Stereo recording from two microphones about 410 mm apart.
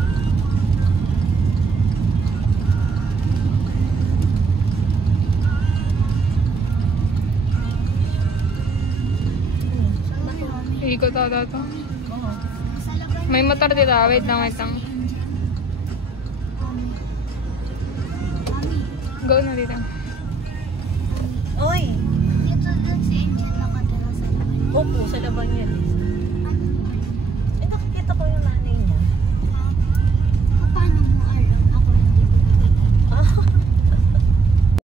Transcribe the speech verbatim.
Ikot ata ito. May motor dito. Wait lang, wait lang. Go na dito. Uy! Dito dun si Angel nakatira sa laban. Opo, sa laban niya. Eh, nakikita ko yung nanay niya. Paano mo alam? Ako hindi ko nakikita.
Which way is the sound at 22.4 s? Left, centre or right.
Centre.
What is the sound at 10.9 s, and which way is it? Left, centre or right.
Speech, left.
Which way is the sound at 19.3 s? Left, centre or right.
Left.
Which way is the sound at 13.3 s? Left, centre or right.
Left.